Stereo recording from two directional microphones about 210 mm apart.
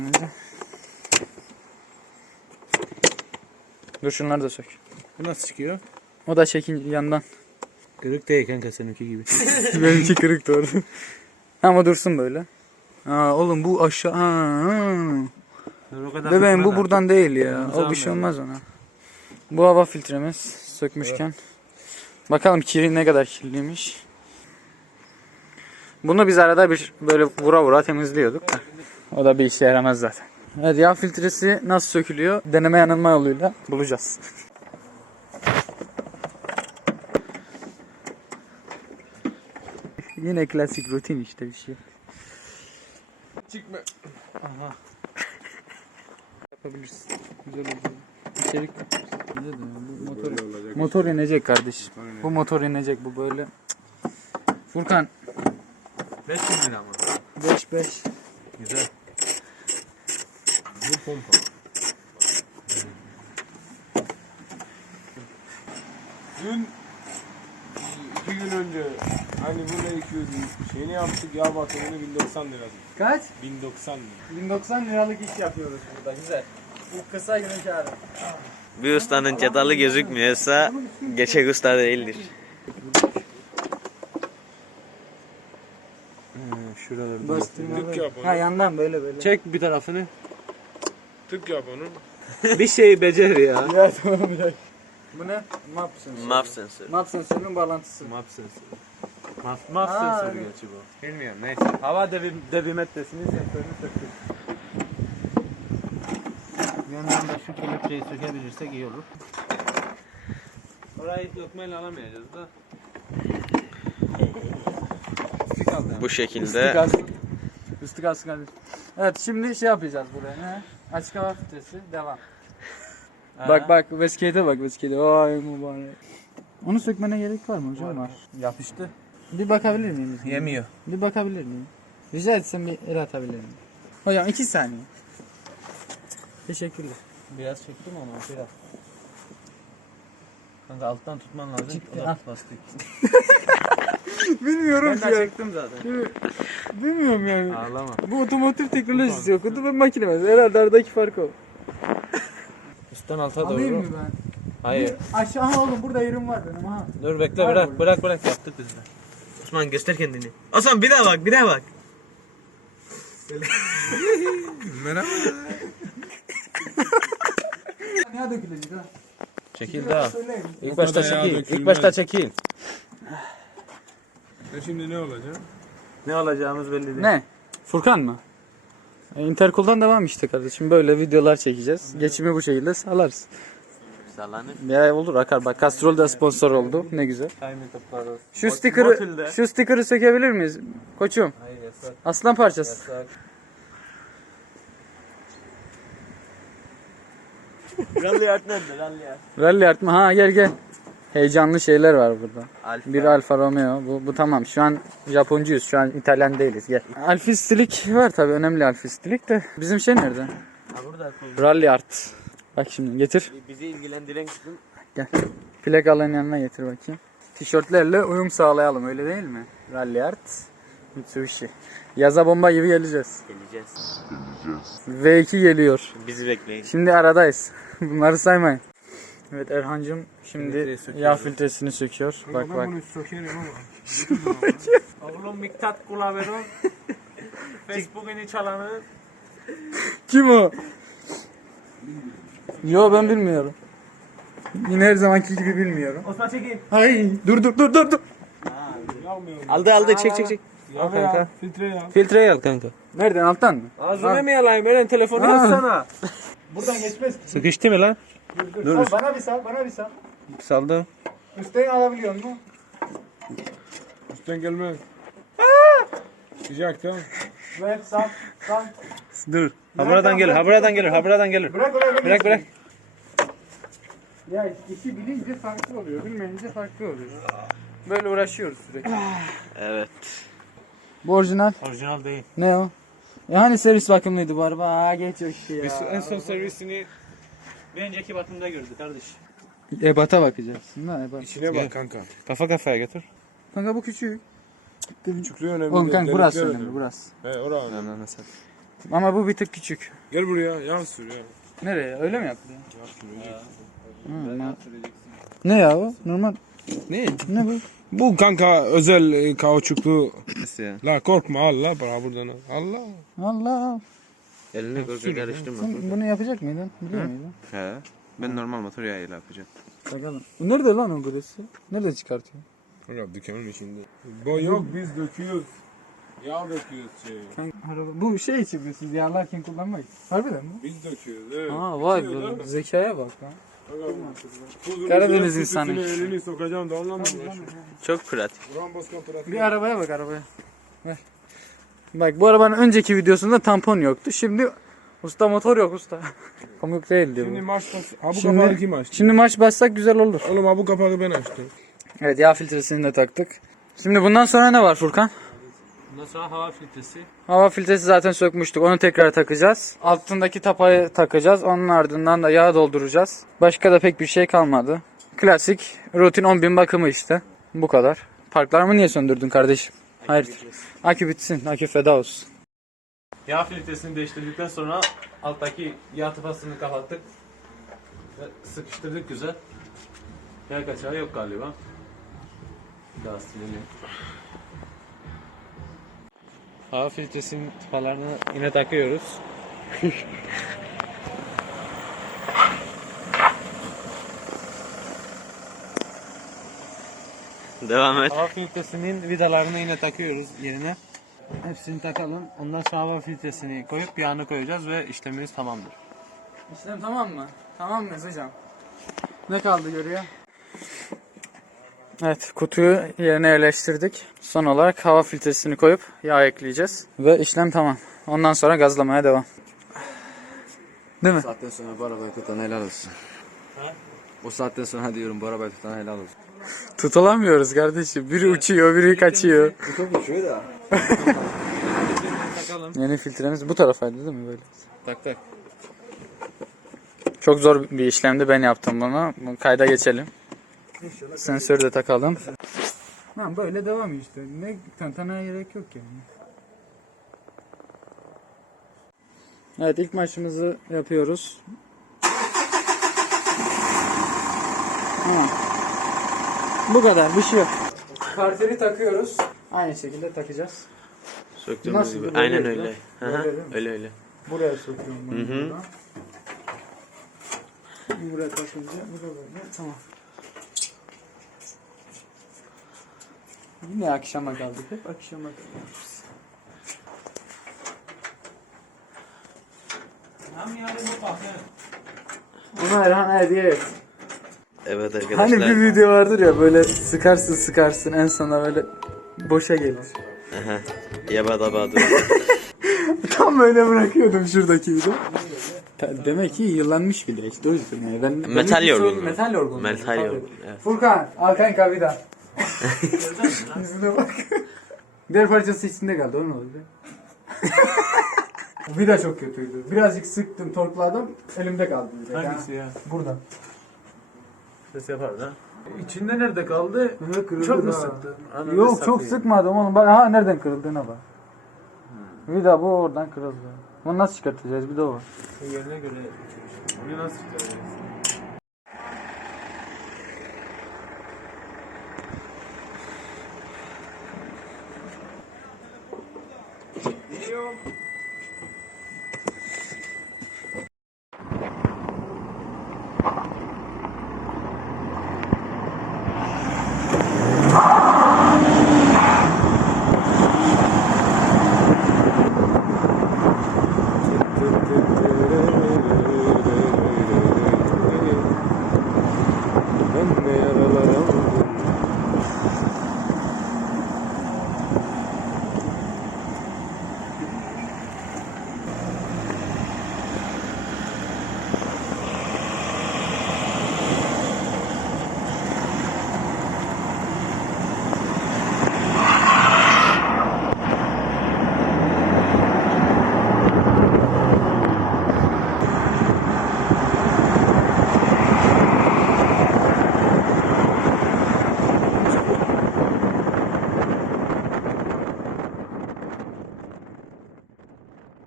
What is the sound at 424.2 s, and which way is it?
Speech, 15° right (ahead or behind).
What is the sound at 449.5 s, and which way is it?
Speech, 30° left (ahead or behind).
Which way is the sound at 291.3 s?
45° right (ahead or behind).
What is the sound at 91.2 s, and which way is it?
Speech, 10° right (ahead or behind).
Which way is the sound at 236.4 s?
45° left (ahead or behind).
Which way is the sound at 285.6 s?
45° right (ahead or behind).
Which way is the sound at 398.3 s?
35° right (ahead or behind).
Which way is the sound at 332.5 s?
45° left (ahead or behind).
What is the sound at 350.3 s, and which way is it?
Speech, 55° right (ahead or behind).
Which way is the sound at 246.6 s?
40° right (ahead or behind).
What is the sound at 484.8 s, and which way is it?
Speech, 10° left (ahead or behind).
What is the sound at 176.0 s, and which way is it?
Speech, 15° right (ahead or behind).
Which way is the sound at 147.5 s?
20° left (ahead or behind).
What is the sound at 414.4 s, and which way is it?
Speech, 5° right (ahead or behind).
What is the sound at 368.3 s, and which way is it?
Speech, centre (ahead or behind).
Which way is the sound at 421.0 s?
35° left (ahead or behind).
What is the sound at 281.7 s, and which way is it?
Speech, 35° right (ahead or behind).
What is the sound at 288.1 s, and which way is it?
Speech, 50° right (ahead or behind).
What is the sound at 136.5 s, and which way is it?
A man's voice, 30° left (ahead or behind).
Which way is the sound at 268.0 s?
60° right (ahead or behind).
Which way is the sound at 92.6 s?
50° right (ahead or behind).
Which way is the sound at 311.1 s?
45° right (ahead or behind).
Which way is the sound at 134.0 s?
40° left (ahead or behind).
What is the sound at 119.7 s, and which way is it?
Speech, 5° right (ahead or behind).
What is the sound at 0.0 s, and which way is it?
Vehicle, 15° right (ahead or behind).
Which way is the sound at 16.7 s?
5° right (ahead or behind).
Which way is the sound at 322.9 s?
50° right (ahead or behind).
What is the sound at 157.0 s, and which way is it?
Speech, 30° left (ahead or behind).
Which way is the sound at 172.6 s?
20° right (ahead or behind).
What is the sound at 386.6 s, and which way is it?
Speech, 40° right (ahead or behind).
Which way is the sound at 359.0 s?
10° right (ahead or behind).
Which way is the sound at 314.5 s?
5° right (ahead or behind).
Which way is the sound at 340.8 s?
50° right (ahead or behind).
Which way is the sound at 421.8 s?
15° left (ahead or behind).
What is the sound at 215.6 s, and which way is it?
Speech, 15° right (ahead or behind).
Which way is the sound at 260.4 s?
55° right (ahead or behind).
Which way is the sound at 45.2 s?
5° right (ahead or behind).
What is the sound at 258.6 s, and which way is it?
Speech, 65° right (ahead or behind).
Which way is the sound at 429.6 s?
15° right (ahead or behind).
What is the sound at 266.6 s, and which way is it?
A man's voice, 50° right (ahead or behind).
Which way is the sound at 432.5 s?
25° right (ahead or behind).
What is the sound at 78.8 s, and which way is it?
Speech, 5° left (ahead or behind).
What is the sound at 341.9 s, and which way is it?
Speech, 35° right (ahead or behind).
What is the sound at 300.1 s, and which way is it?
Speech, 50° right (ahead or behind).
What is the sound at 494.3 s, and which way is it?
Speech, 60° left (ahead or behind).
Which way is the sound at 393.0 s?
10° right (ahead or behind).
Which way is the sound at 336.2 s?
10° right (ahead or behind).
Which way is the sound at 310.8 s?
45° right (ahead or behind).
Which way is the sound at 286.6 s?
30° right (ahead or behind).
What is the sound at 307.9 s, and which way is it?
Speech, 40° right (ahead or behind).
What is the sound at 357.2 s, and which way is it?
Speech, centre (ahead or behind).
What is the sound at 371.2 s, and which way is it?
Speech, 25° right (ahead or behind).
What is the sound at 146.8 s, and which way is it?
Speech, 35° left (ahead or behind).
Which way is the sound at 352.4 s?
35° right (ahead or behind).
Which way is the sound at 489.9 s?
Centre (ahead or behind).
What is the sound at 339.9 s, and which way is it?
Speech, 15° right (ahead or behind).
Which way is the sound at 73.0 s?
50° right (ahead or behind).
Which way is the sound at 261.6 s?
40° right (ahead or behind).